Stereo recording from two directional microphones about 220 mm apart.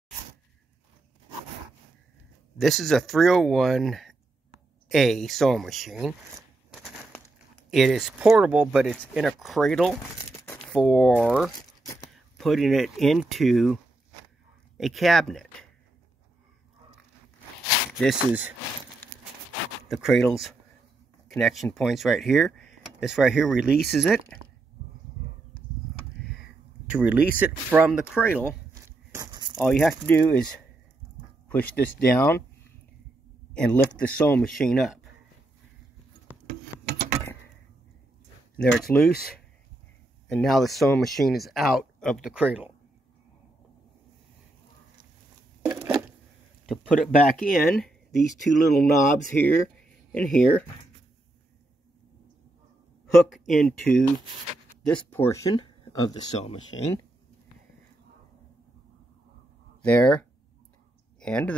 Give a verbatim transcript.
This is a three oh one A sewing machine. It is portable, but it's in a cradle for putting it into a cabinet. This is the cradle's connection points right here. This right here releases it. To release it from the cradle, all you have to do is push this down and lift the sewing machine up. There it's loose, and now the sewing machine is out of the cradle. To put it back in, these two little knobs here and here hook into this portion of the sewing machine. There and there.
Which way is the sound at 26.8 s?
5° right (ahead or behind).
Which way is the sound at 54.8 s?
5° left (ahead or behind).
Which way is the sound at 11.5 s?
15° left (ahead or behind).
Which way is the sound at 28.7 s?
15° right (ahead or behind).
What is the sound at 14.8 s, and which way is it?
Speech, centre (ahead or behind).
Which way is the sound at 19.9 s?
Centre (ahead or behind).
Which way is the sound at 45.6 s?
15° right (ahead or behind).